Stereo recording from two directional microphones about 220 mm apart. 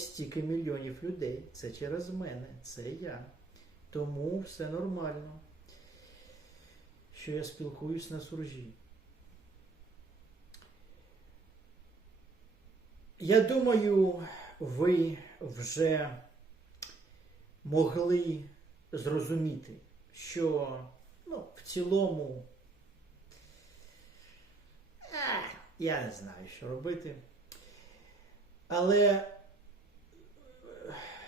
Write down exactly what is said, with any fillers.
стільки мільйонів людей. Це через мене, це я. Тому все нормально, що я спілкуюсь на суржі. Я думаю, ви вже могли зрозуміти, що ну, в цілому а, я не знаю, що робити. Але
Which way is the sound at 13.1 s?
15° left (ahead or behind).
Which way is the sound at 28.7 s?
15° left (ahead or behind).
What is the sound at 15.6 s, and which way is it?
A man's voice, 15° left (ahead or behind).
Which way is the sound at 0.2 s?
15° left (ahead or behind).